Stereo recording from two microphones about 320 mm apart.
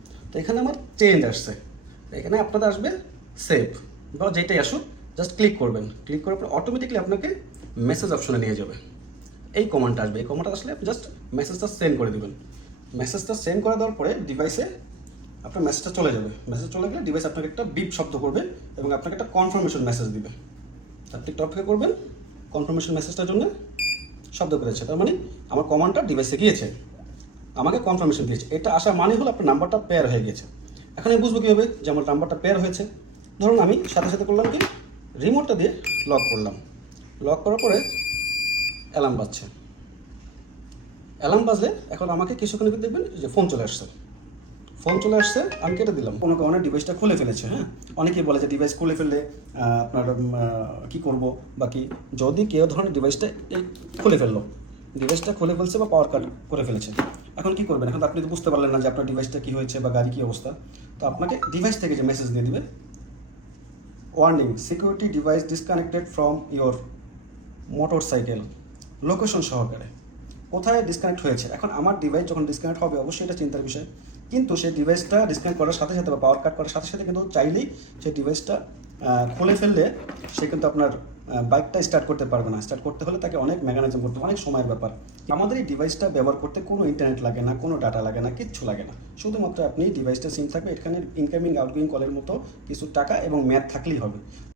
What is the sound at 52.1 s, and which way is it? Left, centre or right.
A man's voice, centre.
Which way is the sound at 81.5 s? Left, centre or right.
Right.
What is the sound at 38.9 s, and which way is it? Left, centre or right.
A man's voice, centre.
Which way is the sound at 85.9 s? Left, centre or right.
Right.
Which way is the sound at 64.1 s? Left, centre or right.
Right.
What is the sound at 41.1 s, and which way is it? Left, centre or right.
A man's voice, centre.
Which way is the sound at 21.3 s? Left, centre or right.
Centre.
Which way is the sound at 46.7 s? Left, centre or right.
Right.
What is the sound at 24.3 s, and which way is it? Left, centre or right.
A man's voice, centre.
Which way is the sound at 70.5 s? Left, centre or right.
Right.